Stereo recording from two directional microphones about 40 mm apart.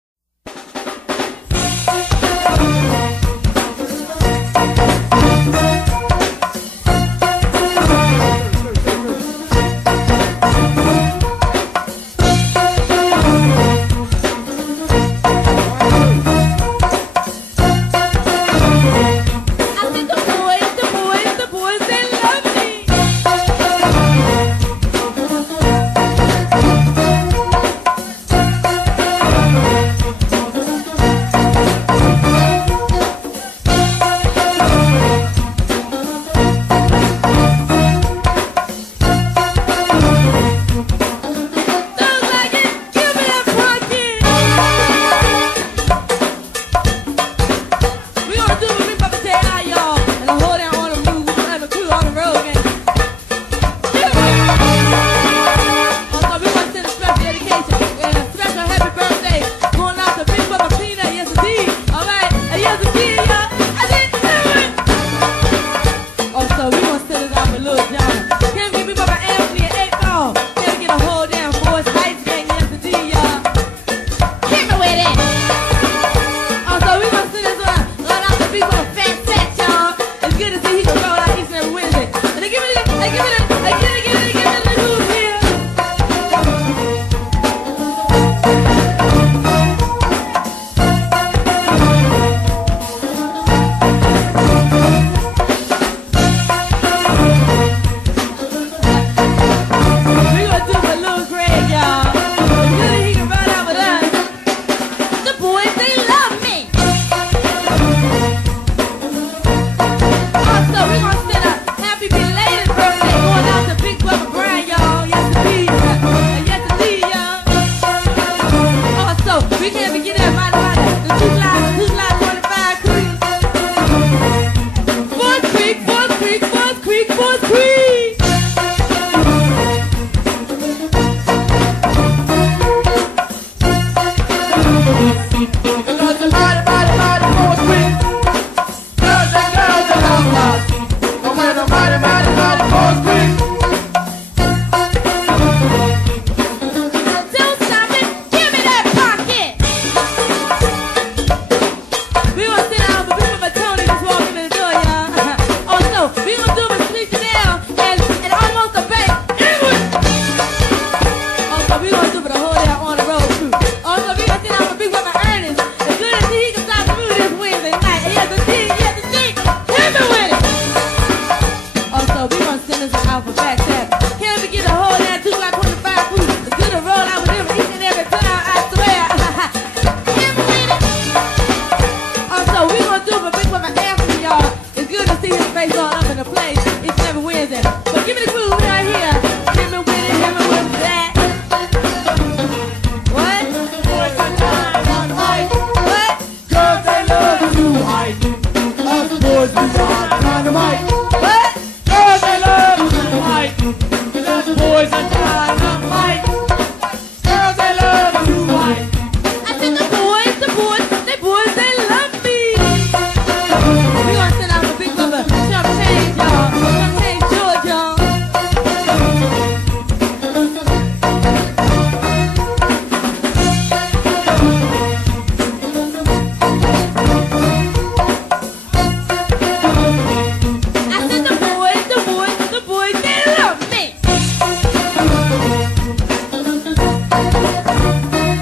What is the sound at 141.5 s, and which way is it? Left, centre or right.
Music, left.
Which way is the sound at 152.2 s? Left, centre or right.
Left.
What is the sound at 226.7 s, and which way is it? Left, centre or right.
Music, left.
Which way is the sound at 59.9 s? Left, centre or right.
Left.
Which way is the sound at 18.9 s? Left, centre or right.
Left.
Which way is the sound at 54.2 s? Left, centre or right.
Left.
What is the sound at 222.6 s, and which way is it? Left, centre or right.
Drum, left.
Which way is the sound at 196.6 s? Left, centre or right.
Left.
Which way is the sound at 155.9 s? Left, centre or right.
Left.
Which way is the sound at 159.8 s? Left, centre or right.
Centre.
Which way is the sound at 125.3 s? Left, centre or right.
Left.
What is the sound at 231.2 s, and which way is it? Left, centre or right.
Music, left.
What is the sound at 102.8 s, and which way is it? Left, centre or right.
Music, left.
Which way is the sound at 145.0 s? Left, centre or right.
Left.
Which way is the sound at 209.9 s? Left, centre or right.
Left.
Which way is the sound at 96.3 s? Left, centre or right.
Left.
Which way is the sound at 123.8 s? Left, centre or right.
Left.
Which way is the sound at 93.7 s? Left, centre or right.
Left.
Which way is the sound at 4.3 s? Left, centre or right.
Left.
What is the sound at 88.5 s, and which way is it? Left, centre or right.
Music, left.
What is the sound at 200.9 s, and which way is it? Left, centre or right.
Music, left.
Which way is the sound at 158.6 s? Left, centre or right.
Left.